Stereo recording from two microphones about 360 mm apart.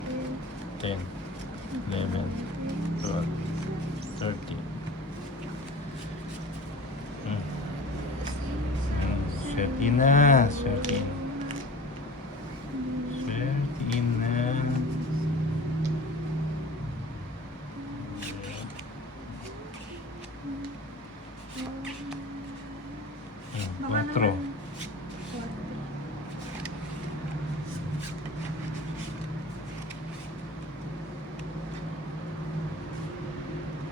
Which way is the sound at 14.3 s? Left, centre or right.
Left.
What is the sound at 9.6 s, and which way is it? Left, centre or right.
Speech, left.